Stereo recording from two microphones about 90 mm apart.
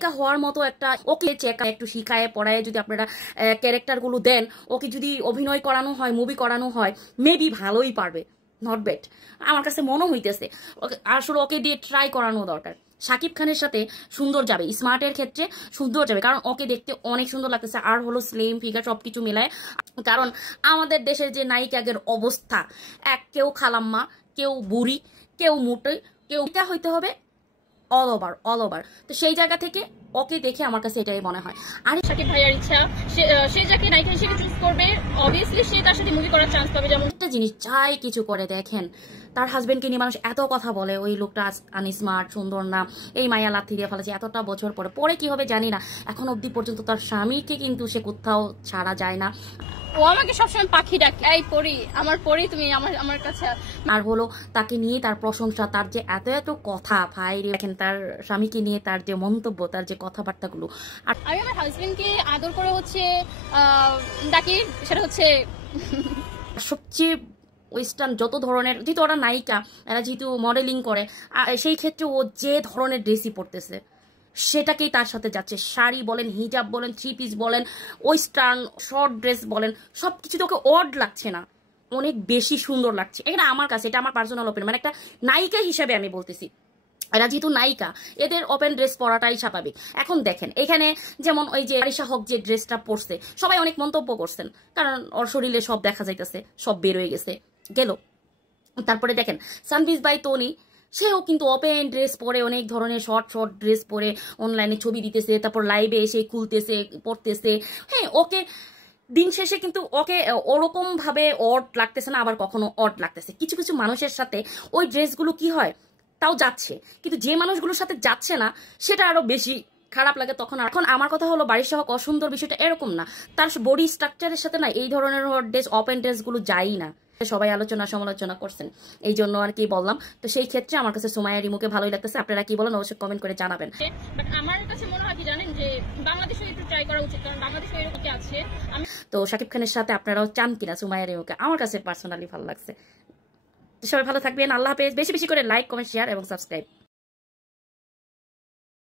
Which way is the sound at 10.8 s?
65° right (ahead or behind).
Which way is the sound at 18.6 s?
55° right (ahead or behind).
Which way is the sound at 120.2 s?
55° right (ahead or behind).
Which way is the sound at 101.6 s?
40° right (ahead or behind).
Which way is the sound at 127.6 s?
45° right (ahead or behind).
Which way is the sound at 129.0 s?
35° right (ahead or behind).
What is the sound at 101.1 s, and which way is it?
A woman's voice, 60° right (ahead or behind).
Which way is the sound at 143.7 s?
30° right (ahead or behind).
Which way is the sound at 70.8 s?
60° right (ahead or behind).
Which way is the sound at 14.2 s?
70° right (ahead or behind).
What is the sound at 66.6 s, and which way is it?
A woman's voice, 50° right (ahead or behind).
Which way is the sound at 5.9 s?
55° right (ahead or behind).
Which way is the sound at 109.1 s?
30° right (ahead or behind).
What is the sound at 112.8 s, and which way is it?
A woman's voice, 40° right (ahead or behind).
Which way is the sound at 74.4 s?
40° right (ahead or behind).